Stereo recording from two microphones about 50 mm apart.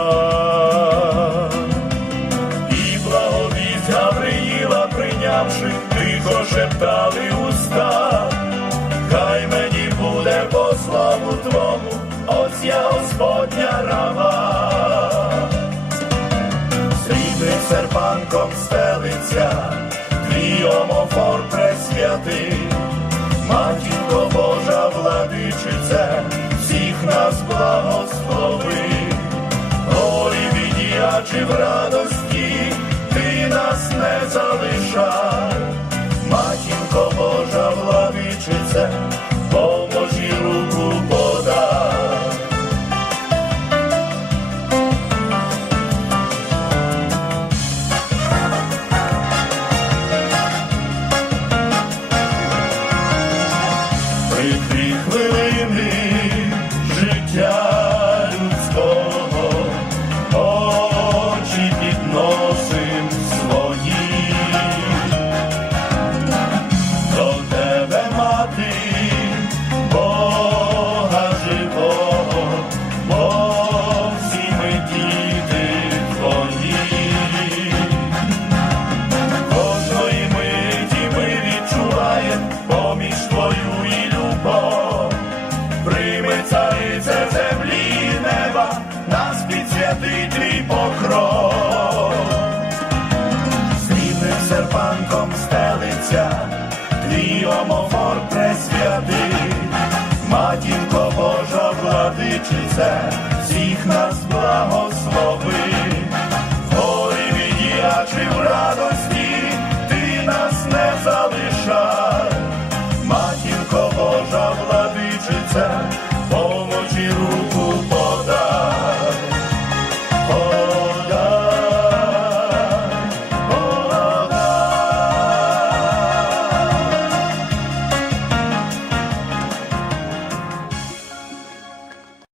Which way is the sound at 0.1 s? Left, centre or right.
Left.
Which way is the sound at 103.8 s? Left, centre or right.
Left.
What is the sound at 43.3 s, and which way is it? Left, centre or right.
Music, left.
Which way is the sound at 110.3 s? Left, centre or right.
Left.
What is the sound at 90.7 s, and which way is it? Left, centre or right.
Music, left.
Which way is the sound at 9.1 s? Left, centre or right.
Centre.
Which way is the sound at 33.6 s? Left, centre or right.
Centre.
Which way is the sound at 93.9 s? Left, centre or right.
Left.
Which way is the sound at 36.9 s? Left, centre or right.
Left.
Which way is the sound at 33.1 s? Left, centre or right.
Left.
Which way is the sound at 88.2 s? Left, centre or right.
Centre.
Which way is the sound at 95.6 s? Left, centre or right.
Centre.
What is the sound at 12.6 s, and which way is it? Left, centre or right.
Music, left.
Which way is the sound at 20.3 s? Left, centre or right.
Left.